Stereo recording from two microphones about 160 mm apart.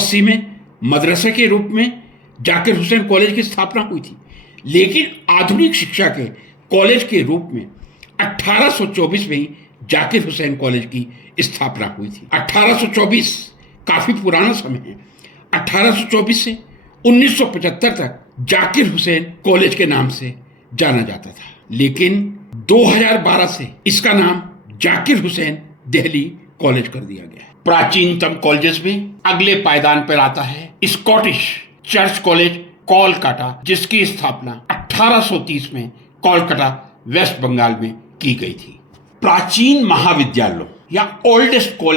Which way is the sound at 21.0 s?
55° left (ahead or behind).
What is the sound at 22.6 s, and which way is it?
A man's voice, 55° left (ahead or behind).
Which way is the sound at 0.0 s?
60° left (ahead or behind).